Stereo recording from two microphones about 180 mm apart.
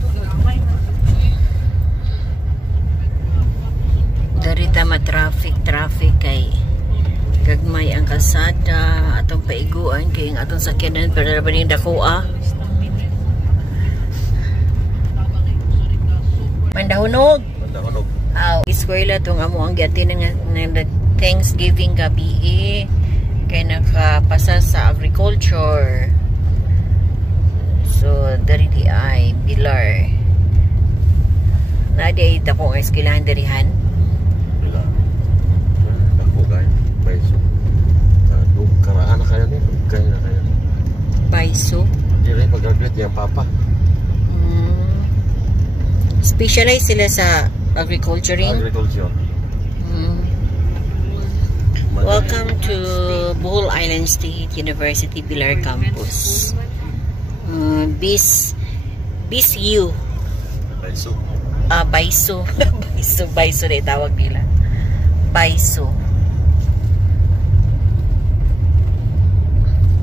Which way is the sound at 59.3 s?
40° left (ahead or behind).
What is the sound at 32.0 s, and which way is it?
Speech, 10° left (ahead or behind).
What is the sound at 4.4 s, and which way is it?
Vehicle, 20° left (ahead or behind).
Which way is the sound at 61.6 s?
30° left (ahead or behind).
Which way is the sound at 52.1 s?
30° left (ahead or behind).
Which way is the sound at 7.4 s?
30° left (ahead or behind).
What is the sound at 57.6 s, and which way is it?
Female singing, 50° left (ahead or behind).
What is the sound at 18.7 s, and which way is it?
Speech, 15° left (ahead or behind).